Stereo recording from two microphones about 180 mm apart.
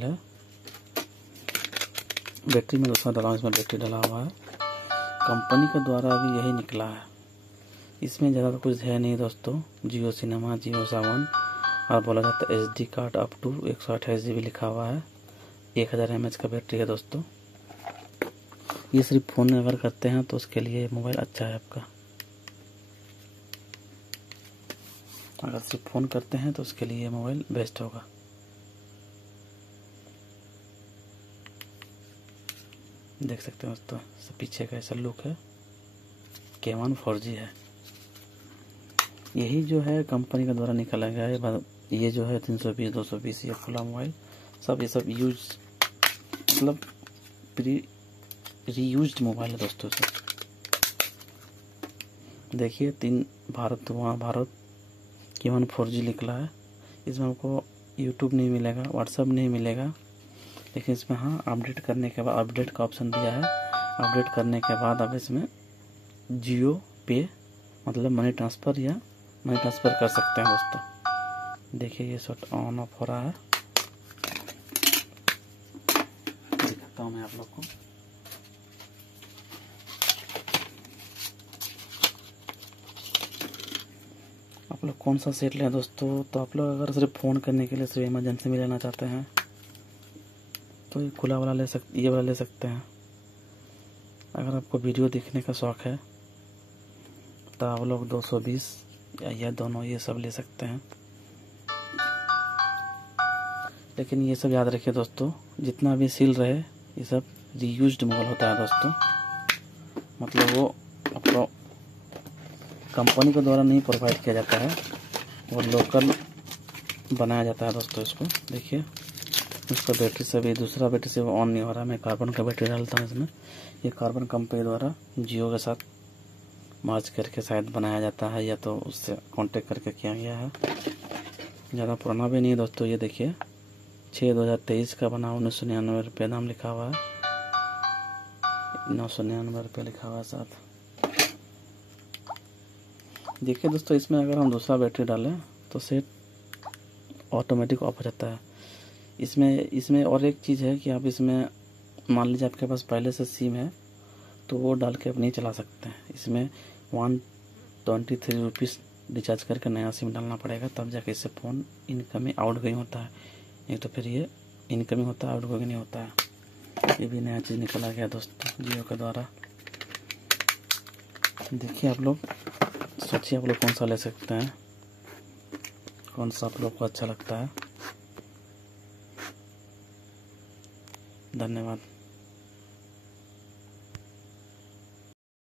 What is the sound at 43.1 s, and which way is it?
Speech, 15° right (ahead or behind).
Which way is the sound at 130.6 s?
40° right (ahead or behind).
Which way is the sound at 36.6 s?
5° right (ahead or behind).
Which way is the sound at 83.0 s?
35° left (ahead or behind).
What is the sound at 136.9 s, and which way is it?
Music, 40° left (ahead or behind).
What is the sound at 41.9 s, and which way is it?
Speech, 20° left (ahead or behind).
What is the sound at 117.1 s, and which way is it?
Speech, 15° right (ahead or behind).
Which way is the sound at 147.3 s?
Centre (ahead or behind).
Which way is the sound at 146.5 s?
10° left (ahead or behind).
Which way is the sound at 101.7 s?
15° left (ahead or behind).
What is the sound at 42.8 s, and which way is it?
Speech, centre (ahead or behind).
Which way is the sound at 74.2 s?
5° right (ahead or behind).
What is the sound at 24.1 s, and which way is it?
Typing, 65° right (ahead or behind).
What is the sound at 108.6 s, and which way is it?
Speech, 35° left (ahead or behind).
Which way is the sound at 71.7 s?
10° right (ahead or behind).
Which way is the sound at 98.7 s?
Centre (ahead or behind).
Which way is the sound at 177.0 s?
10° right (ahead or behind).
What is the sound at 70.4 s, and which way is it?
Music, 20° left (ahead or behind).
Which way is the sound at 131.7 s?
5° right (ahead or behind).